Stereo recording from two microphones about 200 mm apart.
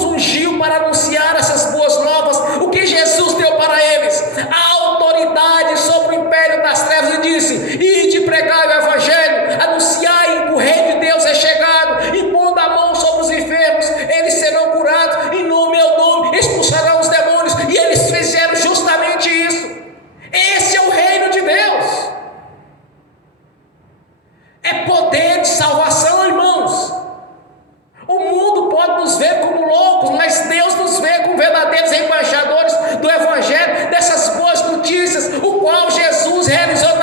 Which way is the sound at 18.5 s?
55° left (ahead or behind).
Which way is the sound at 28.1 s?
55° left (ahead or behind).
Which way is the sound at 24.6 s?
55° left (ahead or behind).